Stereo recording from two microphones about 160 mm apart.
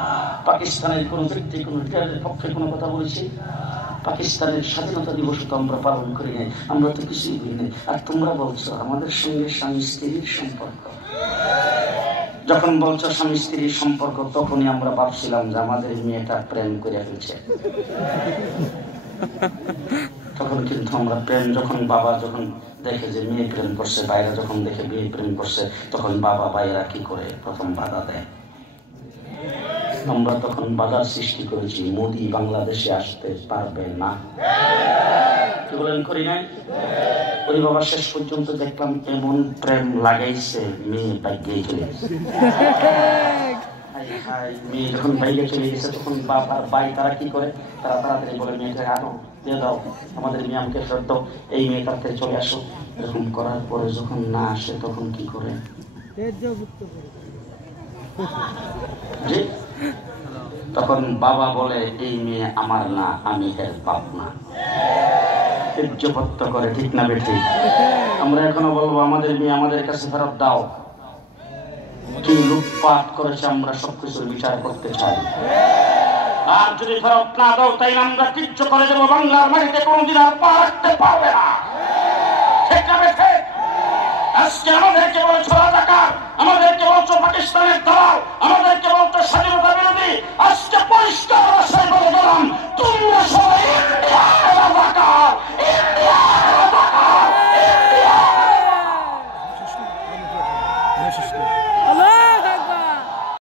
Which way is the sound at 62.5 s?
30° left (ahead or behind).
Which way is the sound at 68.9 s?
30° left (ahead or behind).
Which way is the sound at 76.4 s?
35° left (ahead or behind).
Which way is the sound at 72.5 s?
40° left (ahead or behind).